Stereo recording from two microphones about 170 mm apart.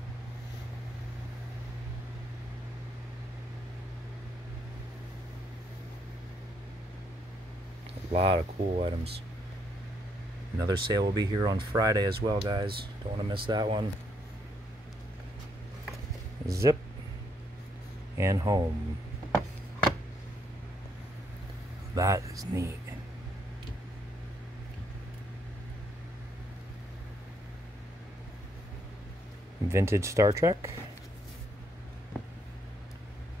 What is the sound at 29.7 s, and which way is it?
Speech, 15° right (ahead or behind).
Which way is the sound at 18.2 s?
20° right (ahead or behind).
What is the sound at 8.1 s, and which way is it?
Speech, 35° right (ahead or behind).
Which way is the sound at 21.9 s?
20° right (ahead or behind).